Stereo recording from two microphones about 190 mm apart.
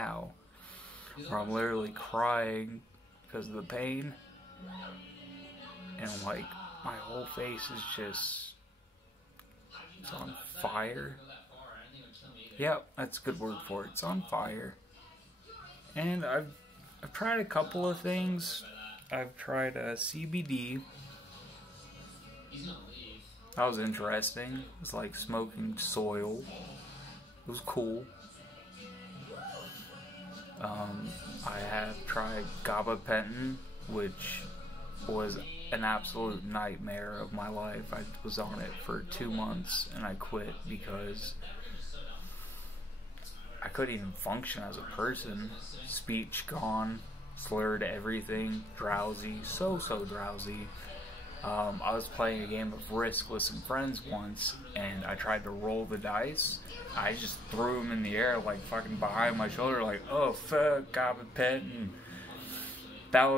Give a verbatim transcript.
now, where I'm literally crying because of the pain, and like my whole face is just it's on fire. Yep, that's a good word for it. It's on fire. And I've I've tried a couple of things. I've tried a C B D. That was interesting. It's like smoking soil. It was cool. Um, I have tried gabapentin, which was an absolute nightmare of my life. I was on it for two months and I quit because I couldn't even function as a person. Speech gone, slurred everything, drowsy, so so drowsy. Um, I was playing a game of Risk with some friends once, and I tried to roll the dice. I just threw them in the air, like fucking behind my shoulder, like, oh fuck, gabapentin. That was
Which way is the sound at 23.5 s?
10° left (ahead or behind).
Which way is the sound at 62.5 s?
5° left (ahead or behind).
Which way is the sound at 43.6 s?
10° left (ahead or behind).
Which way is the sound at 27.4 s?
10° left (ahead or behind).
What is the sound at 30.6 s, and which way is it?
Speech, 10° left (ahead or behind).